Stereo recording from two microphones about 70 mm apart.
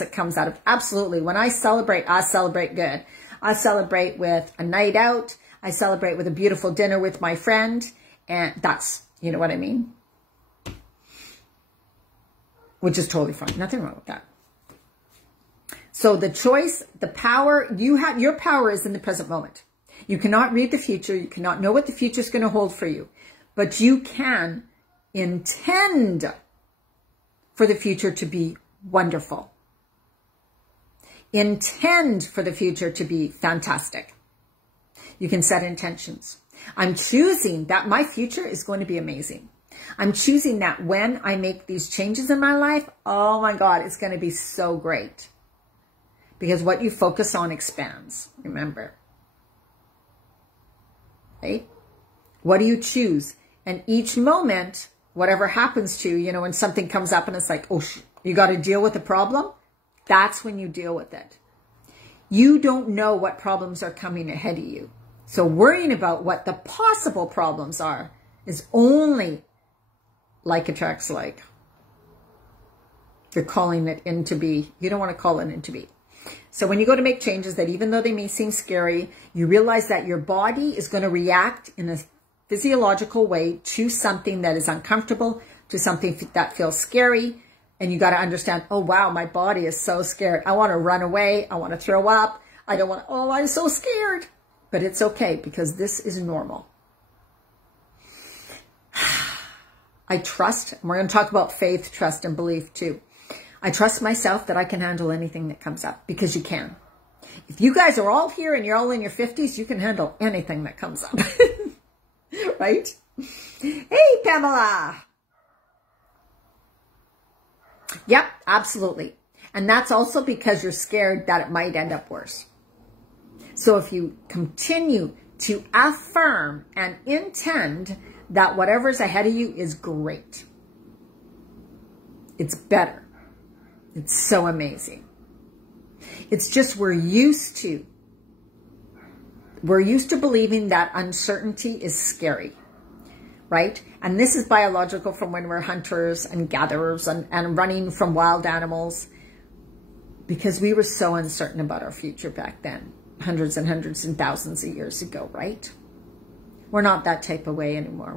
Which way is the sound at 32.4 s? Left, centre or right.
Centre.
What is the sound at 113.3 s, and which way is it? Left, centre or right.
Speech, right.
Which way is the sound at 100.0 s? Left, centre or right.
Right.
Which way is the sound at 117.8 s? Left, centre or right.
Right.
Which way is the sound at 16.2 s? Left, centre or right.
Right.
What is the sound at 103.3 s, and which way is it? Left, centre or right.
A woman's voice, right.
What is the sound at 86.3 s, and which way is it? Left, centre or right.
A woman's voice, right.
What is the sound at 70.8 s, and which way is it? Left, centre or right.
A woman's voice, right.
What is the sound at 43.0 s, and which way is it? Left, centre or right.
Speech, right.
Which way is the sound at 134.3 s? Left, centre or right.
Right.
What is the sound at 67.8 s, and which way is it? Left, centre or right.
Speech, right.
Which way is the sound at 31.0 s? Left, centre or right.
Right.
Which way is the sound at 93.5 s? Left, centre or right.
Right.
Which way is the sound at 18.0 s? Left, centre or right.
Right.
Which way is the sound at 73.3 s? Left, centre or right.
Right.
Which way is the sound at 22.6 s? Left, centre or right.
Right.